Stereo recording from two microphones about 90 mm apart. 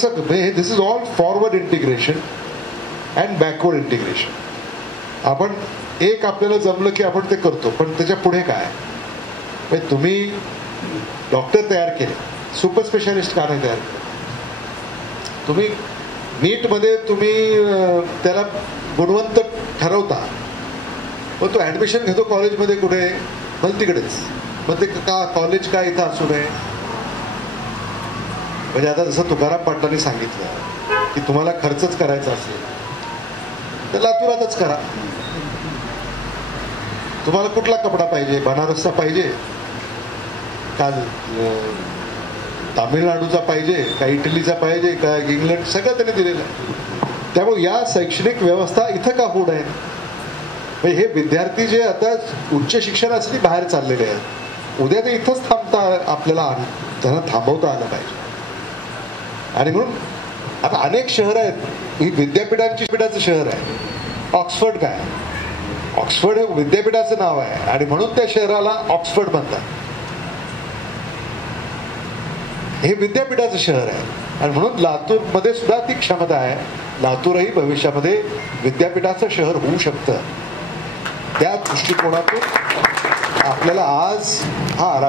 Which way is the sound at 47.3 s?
50° right (ahead or behind).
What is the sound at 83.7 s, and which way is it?
Speech, 50° right (ahead or behind).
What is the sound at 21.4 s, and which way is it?
A man's voice, 50° right (ahead or behind).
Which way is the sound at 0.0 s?
50° right (ahead or behind).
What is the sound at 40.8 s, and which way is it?
A man's voice, 50° right (ahead or behind).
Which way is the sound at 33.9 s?
50° right (ahead or behind).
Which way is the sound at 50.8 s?
50° right (ahead or behind).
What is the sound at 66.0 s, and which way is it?
A man's voice, 60° right (ahead or behind).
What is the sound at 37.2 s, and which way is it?
A man's voice, 50° right (ahead or behind).